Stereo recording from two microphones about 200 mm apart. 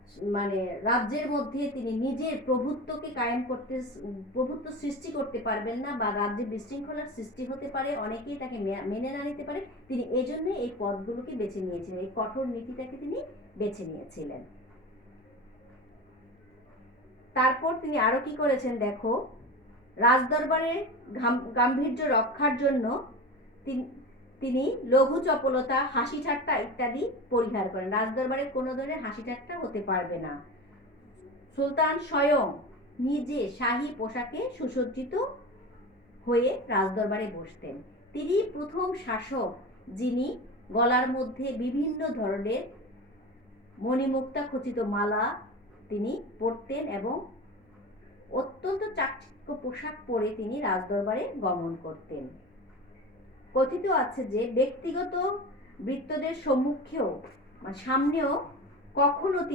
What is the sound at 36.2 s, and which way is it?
A woman's voice, 60° left (ahead or behind).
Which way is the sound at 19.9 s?
55° left (ahead or behind).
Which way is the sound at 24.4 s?
60° left (ahead or behind).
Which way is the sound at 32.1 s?
60° left (ahead or behind).